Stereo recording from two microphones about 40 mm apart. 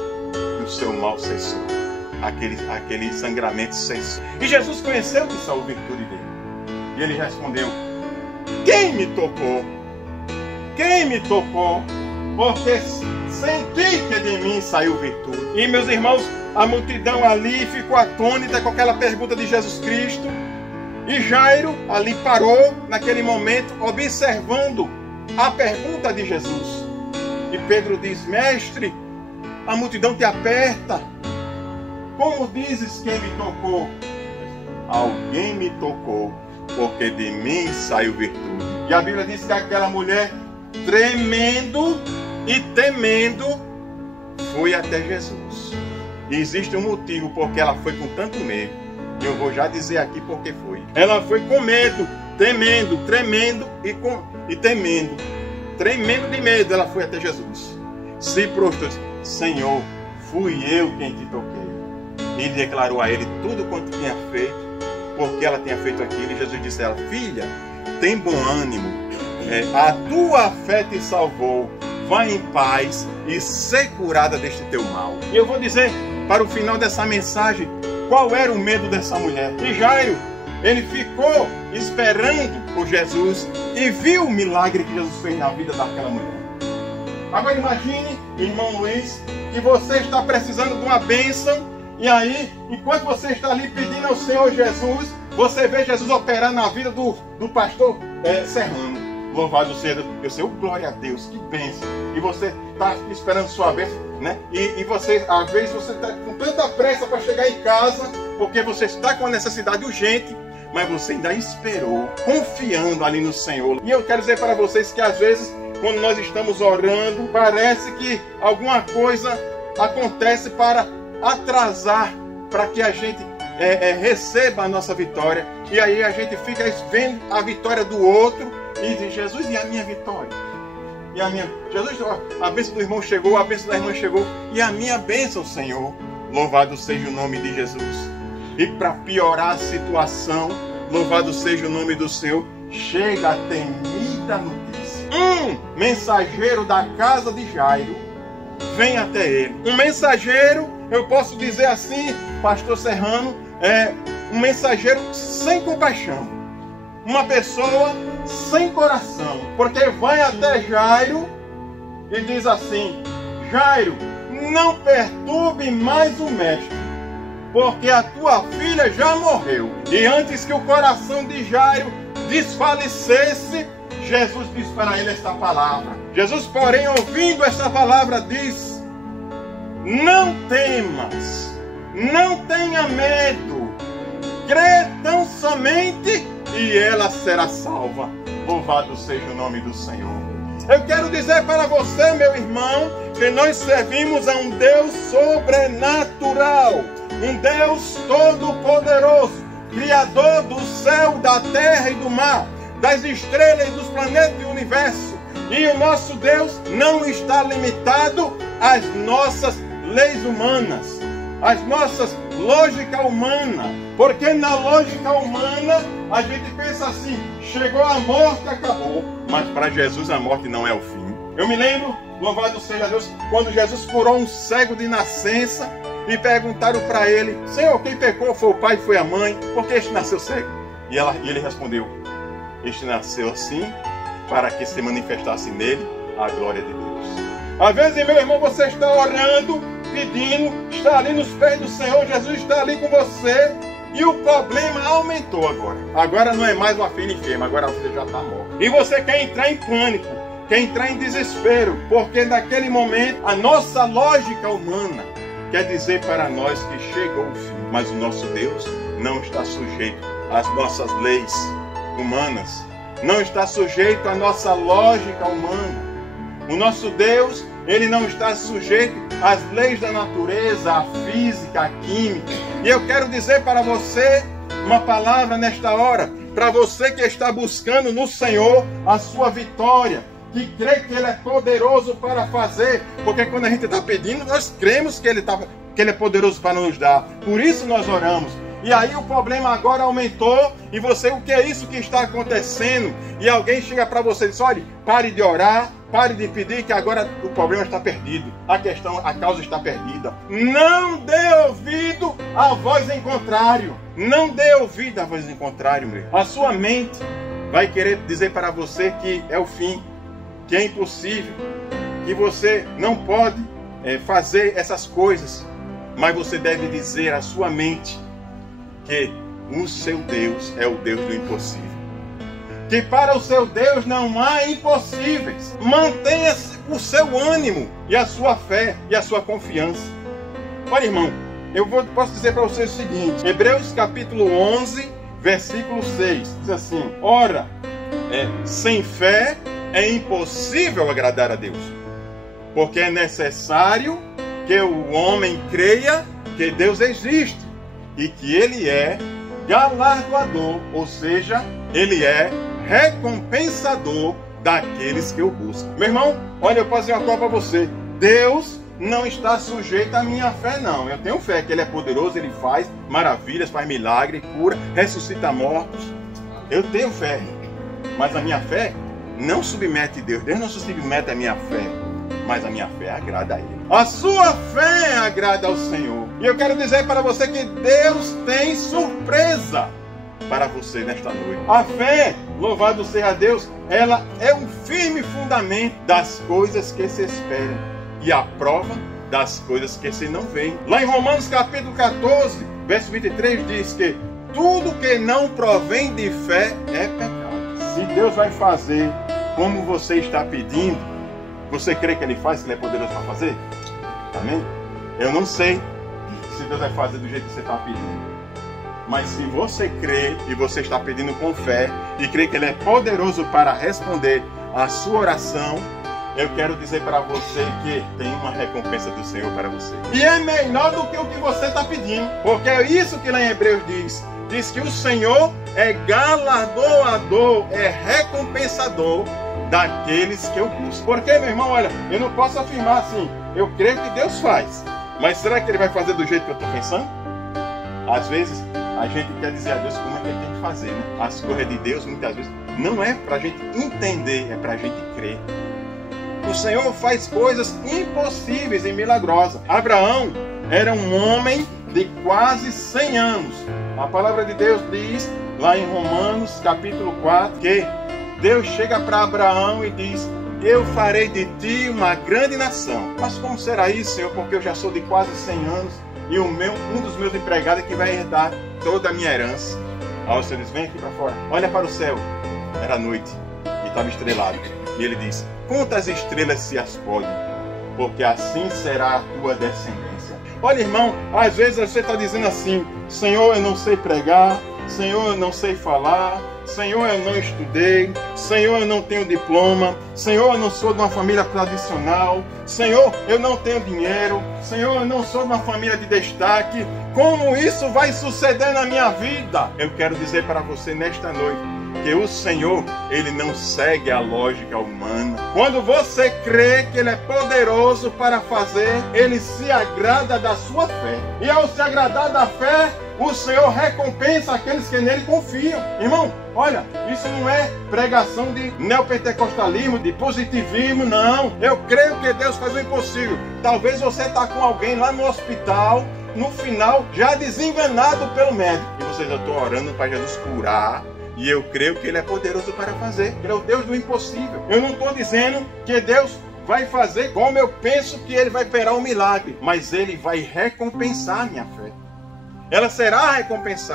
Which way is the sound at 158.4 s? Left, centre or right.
Centre.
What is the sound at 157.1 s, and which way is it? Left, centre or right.
Speech, centre.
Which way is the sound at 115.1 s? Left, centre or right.
Left.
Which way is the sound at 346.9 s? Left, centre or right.
Left.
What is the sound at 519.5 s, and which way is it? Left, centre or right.
Speech, left.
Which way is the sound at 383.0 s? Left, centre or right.
Left.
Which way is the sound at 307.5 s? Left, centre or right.
Left.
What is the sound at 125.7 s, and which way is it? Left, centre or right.
Music, left.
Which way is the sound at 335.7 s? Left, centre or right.
Left.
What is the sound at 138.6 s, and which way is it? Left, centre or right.
A man's voice, centre.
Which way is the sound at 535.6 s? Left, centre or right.
Left.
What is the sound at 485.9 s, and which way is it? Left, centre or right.
Music, centre.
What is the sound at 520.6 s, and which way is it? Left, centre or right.
Speech, left.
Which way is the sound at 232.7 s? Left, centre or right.
Centre.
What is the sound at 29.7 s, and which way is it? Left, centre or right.
Speech, centre.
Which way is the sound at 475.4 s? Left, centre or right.
Centre.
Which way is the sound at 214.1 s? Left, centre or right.
Centre.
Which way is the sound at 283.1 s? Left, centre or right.
Left.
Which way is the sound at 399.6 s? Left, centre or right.
Left.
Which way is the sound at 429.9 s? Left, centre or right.
Centre.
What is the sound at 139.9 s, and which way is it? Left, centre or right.
Music, left.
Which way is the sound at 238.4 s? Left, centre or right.
Left.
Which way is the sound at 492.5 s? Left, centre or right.
Left.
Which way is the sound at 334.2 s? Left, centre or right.
Centre.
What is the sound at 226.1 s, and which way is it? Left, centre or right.
Speech, centre.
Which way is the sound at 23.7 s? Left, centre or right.
Centre.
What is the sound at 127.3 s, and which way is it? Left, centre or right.
A man's voice, centre.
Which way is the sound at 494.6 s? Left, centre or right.
Left.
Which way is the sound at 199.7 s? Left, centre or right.
Centre.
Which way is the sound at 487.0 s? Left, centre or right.
Left.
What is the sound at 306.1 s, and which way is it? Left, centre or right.
Speech, left.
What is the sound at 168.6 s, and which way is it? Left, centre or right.
Music, centre.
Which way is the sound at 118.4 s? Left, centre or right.
Left.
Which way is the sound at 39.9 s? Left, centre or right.
Left.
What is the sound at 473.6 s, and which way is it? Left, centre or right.
Music, centre.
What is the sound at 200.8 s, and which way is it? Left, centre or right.
Speech, left.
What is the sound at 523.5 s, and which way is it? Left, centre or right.
Speech, centre.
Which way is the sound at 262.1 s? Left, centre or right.
Left.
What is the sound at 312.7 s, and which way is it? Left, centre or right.
Speech, centre.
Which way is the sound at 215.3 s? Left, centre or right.
Centre.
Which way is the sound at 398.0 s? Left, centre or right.
Left.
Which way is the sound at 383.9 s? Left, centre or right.
Centre.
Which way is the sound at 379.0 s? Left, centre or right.
Left.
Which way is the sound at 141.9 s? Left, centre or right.
Centre.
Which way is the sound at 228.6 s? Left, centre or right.
Centre.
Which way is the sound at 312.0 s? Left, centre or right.
Left.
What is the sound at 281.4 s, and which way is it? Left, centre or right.
Speech, left.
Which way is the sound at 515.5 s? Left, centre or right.
Centre.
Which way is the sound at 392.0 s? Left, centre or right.
Left.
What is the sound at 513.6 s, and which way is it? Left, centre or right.
Speech, left.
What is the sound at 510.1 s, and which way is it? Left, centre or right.
Speech, centre.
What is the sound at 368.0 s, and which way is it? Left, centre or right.
Speech, centre.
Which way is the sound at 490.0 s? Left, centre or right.
Left.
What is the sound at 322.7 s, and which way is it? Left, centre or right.
Music, centre.